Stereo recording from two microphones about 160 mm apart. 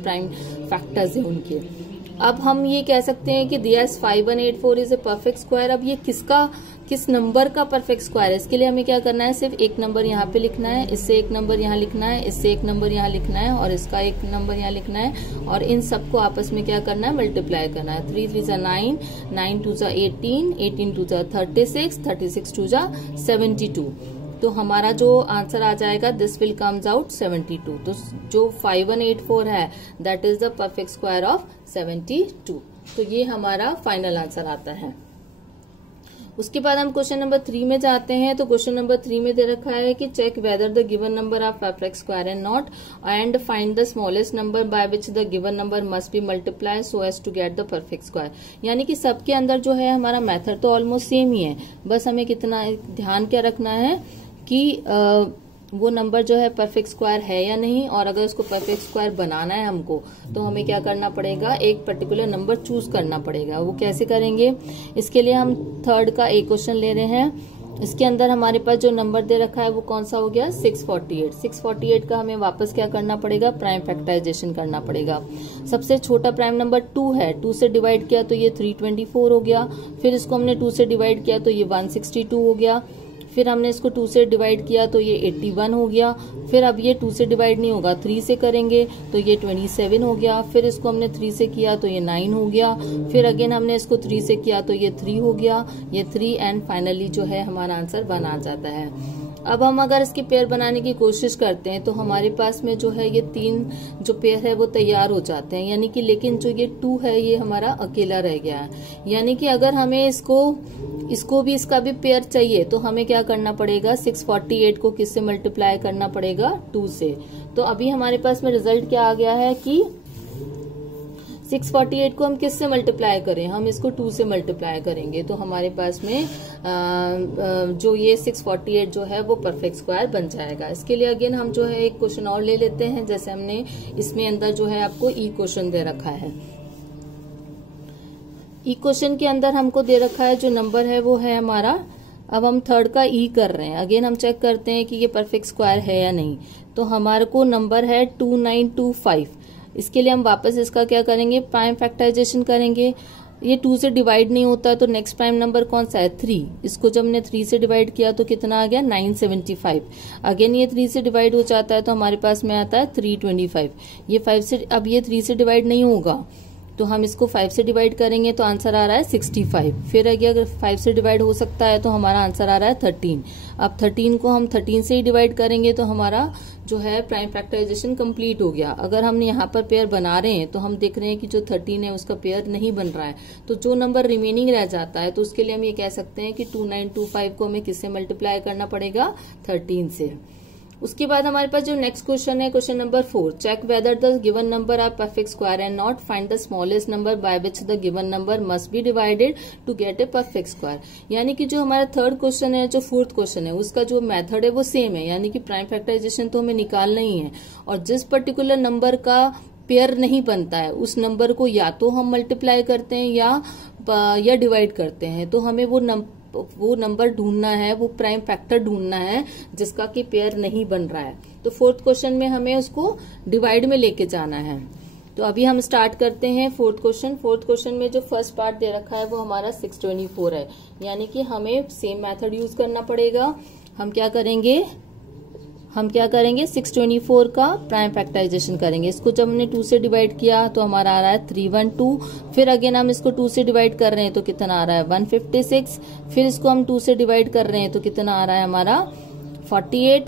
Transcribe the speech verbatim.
Prime factors हैं उनके। अब हम ये कह सकते हैं कि दिया five one eight four is a perfect square. अब ये किसका किस नंबर का परफेक्ट स्क्वायर है, इसके लिए हमें क्या करना है, सिर्फ एक नंबर यहाँ पे लिखना है, इससे एक नंबर यहाँ लिखना है, इससे एक नंबर यहाँ लिखना है और इसका एक नंबर यहाँ लिखना है और इन सबको आपस में क्या करना है, मल्टीप्लाई करना है। थ्री थ्री जा नाइन, नाइन टू जा एटीन, एटीन टू जा thirty six, thirty six to जा सेवेंटी टू। तो हमारा जो आंसर आ जाएगा this will comes out seventy two. तो जो फाइव वन एट फोर है that is the perfect square of seventy two. तो ये हमारा फाइनल आंसर आता है। उसके बाद हम क्वेश्चन नंबर थ्री में जाते हैं। तो क्वेश्चन नंबर थ्री में दे रखा है कि check whether the given number of perfect square and not and find the smallest number by which the given number must be multiply so as to get the perfect square. यानी कि सबके अंदर जो है हमारा मेथड तो almost same ही है, बस हमें कितना ध्यान क्या रखना है कि आ, वो नंबर जो है परफेक्ट स्क्वायर है या नहीं, और अगर उसको परफेक्ट स्क्वायर बनाना है हमको तो हमें क्या करना पड़ेगा, एक पर्टिकुलर नंबर चूज करना पड़ेगा। वो कैसे करेंगे, इसके लिए हम थर्ड का एक क्वेश्चन ले रहे हैं। इसके अंदर हमारे पास जो नंबर दे रखा है वो कौन सा हो गया, six forty eight. Six forty eight का हमें वापस क्या करना पड़ेगा, प्राइम फैक्टराइजेशन करना पड़ेगा। सबसे छोटा प्राइम नंबर टू है, टू से डिवाइड किया तो ये थ्री ट्वेंटी फोर हो गया, फिर इसको हमने टू से डिवाइड किया तो ये वन सिक्सटी टू हो गया, फिर हमने इसको टू से डिवाइड किया तो ये इक्यासी हो गया, फिर अब ये टू से डिवाइड नहीं होगा, थ्री से करेंगे तो ये सत्ताईस हो गया, फिर इसको हमने थ्री से किया तो ये नाइन हो गया, फिर अगेन हमने इसको थ्री से किया तो ये थ्री हो गया, ये थ्री एंड फाइनली जो है हमारा आंसर वन आ जाता है। अब हम अगर इसकी पेयर बनाने की कोशिश करते हैं तो हमारे पास में जो है ये तीन जो पेयर है वो तैयार हो जाते हैं, यानी कि लेकिन जो ये टू है ये हमारा अकेला रह गया है। यानी कि अगर हमें इसको इसको भी इसका भी पेयर चाहिए तो हमें क्या करना पड़ेगा, सिक्स फोर्टी एट को किससे मल्टीप्लाई करना पड़ेगा, टू से। तो अभी हमारे पास में रिजल्ट क्या आ गया है कि सिक्स फोर्टी एट को हम किससे मल्टीप्लाई करें, हम इसको टू से मल्टीप्लाई करेंगे तो हमारे पास में आ, आ, जो ये सिक्स फोर्टी एट जो है वो परफेक्ट स्क्वायर बन जाएगा। इसके लिए अगेन हम जो है एक क्वेश्चन और ले लेते हैं, जैसे हमने इसमें अंदर जो है आपको ई क्वेश्चन दे रखा है। ई क्वेश्चन के अंदर हमको दे रखा है जो नंबर है वो है हमारा, अब हम थर्ड का ई कर रहे हैं। अगेन हम चेक करते हैं कि ये परफेक्ट स्क्वायर है या नहीं। तो हमारे को नंबर है टू नाइन टू फाइव। इसके लिए हम वापस इसका क्या करेंगे, प्राइम फैक्टराइजेशन करेंगे। ये टू से डिवाइड नहीं होता तो नेक्स्ट प्राइम नंबर कौन सा है, थ्री। इसको जब हमने थ्री से डिवाइड किया तो कितना आ गया, नाइन सेवेंटी फाइव। अगेन ये थ्री से डिवाइड हो जाता है तो हमारे पास में आता है थ्री ट्वेंटी फाइव। ये फाइव से, अब ये थ्री से डिवाइड नहीं होगा तो हम इसको फाइव से डिवाइड करेंगे तो आंसर आ रहा है सिक्सटी फाइव। फिर अगर फाइव से डिवाइड हो सकता है तो हमारा आंसर आ रहा है थर्टीन। अब थर्टीन को हम थर्टीन से ही डिवाइड करेंगे तो हमारा जो है प्राइम फैक्टराइजेशन कंप्लीट हो गया। अगर हम यहाँ पर पेयर बना रहे हैं तो हम देख रहे हैं कि जो थर्टीन है उसका पेयर नहीं बन रहा है, तो जो नंबर रिमेनिंग रह जाता है तो उसके लिए हम ये कह सकते हैं कि टू नाइन टू फाइव को हमें किससे मल्टीप्लाई करना पड़ेगा, थर्टीन से। उसके बाद हमारे पास जो नेक्स्ट क्वेश्चन है, question number four, check whether the given number are perfect square and not find the smallest number by which the given number must be divided to get a perfect square. यानी कि जो हमारा third question है, जो fourth question है, उसका जो method है वो सेम है, यानी कि प्राइम फैक्टराइजेशन तो हमें निकालना ही है और जिस पर्टिकुलर नंबर का पेयर नहीं बनता है उस नंबर को या तो हम मल्टीप्लाई करते हैं या या डिवाइड करते हैं। तो हमें वो नंबर वो नंबर ढूंढना है, वो प्राइम फैक्टर ढूंढना है जिसका कि पेयर नहीं बन रहा है। तो फोर्थ क्वेश्चन में हमें उसको डिवाइड में लेके जाना है। तो अभी हम स्टार्ट करते हैं फोर्थ क्वेश्चन। फोर्थ क्वेश्चन में जो फर्स्ट पार्ट दे रखा है वो हमारा सिक्स ट्वेंटी फोर है, यानी कि हमें सेम मेथड यूज करना पड़ेगा। हम क्या करेंगे, हम क्या करेंगे सिक्स ट्वेंटी फोर का प्राइम फैक्टराइजेशन करेंगे। इसको जब हमने टू से डिवाइड किया तो हमारा आ रहा है थ्री वन टू। फिर अगेन हम इसको टू से डिवाइड कर रहे हैं तो कितना आ रहा है वन फिफ्टी सिक्स। फिर इसको हम टू से डिवाइड कर रहे हैं तो कितना आ रहा है हमारा फोर्टी एट।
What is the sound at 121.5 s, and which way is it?
A woman's voice, 45° right (ahead or behind).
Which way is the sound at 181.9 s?
65° right (ahead or behind).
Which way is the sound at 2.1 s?
55° right (ahead or behind).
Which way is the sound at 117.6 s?
45° right (ahead or behind).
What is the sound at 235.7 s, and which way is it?
A woman's voice, 50° right (ahead or behind).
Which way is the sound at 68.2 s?
50° right (ahead or behind).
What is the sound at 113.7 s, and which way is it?
A woman's voice, 55° right (ahead or behind).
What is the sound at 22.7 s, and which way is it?
A woman's voice, 60° right (ahead or behind).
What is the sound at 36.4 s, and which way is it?
A woman's voice, 55° right (ahead or behind).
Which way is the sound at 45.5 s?
55° right (ahead or behind).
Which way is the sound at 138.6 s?
50° right (ahead or behind).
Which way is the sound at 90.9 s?
45° right (ahead or behind).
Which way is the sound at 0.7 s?
55° right (ahead or behind).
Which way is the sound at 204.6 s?
60° right (ahead or behind).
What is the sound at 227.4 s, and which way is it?
A woman's voice, 45° right (ahead or behind).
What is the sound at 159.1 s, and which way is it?
A woman's voice, 55° right (ahead or behind).